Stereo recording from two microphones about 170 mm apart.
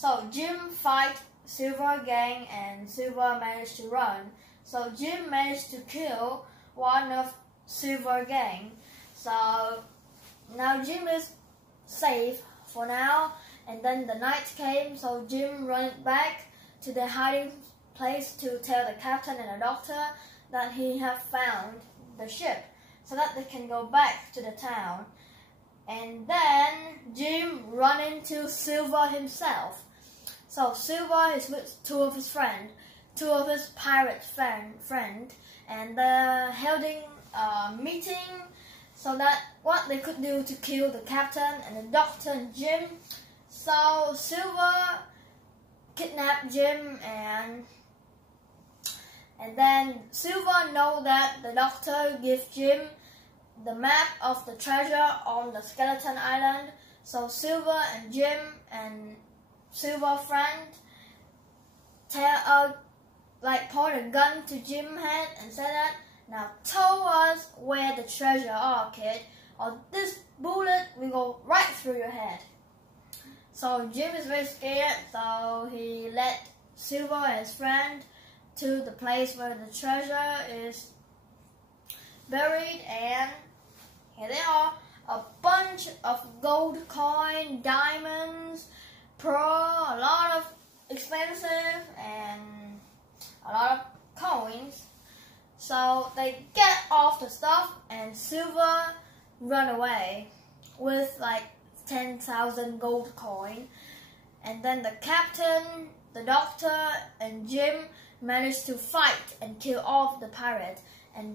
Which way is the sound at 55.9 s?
10° right (ahead or behind).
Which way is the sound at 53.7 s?
10° right (ahead or behind).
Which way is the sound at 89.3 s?
15° right (ahead or behind).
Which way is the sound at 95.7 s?
15° right (ahead or behind).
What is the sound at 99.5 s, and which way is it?
A woman's voice, 10° right (ahead or behind).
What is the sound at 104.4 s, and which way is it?
A woman's voice, 15° right (ahead or behind).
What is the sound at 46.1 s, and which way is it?
A child's voice, 15° right (ahead or behind).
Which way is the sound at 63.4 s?
15° right (ahead or behind).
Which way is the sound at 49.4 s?
15° right (ahead or behind).